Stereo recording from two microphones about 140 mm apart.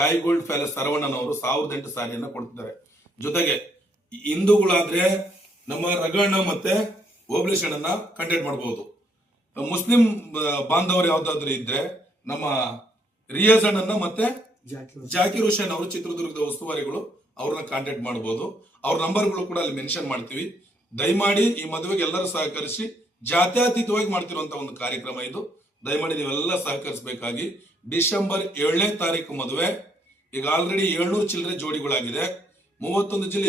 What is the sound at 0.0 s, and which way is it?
A man's voice, 20° left (ahead or behind).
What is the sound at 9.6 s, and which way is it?
A man's voice, 15° left (ahead or behind).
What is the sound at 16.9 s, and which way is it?
A man's voice, 10° left (ahead or behind).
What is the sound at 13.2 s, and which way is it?
A man's voice, 15° left (ahead or behind).